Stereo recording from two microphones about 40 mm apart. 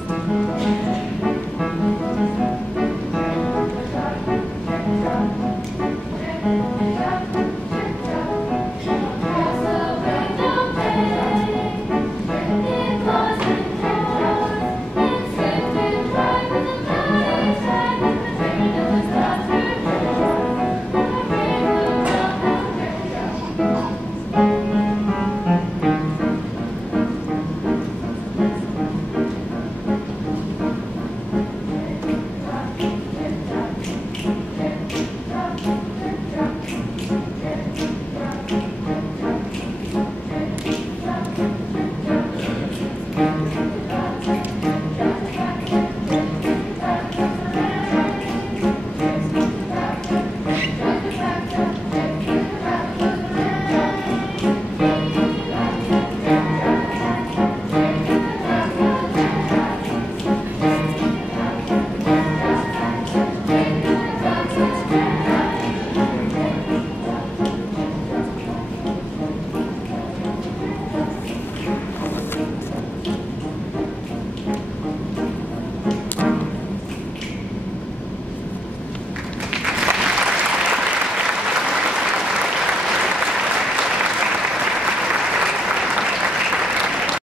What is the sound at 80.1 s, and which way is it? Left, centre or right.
Applause, centre.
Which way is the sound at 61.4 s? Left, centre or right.
Centre.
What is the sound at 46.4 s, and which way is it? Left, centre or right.
Music, centre.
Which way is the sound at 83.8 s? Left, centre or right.
Right.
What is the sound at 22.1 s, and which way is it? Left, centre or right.
Music, centre.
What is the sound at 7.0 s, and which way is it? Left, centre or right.
Music, centre.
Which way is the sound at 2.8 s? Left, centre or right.
Centre.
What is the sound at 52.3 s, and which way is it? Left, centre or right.
Music, centre.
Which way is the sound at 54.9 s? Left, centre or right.
Centre.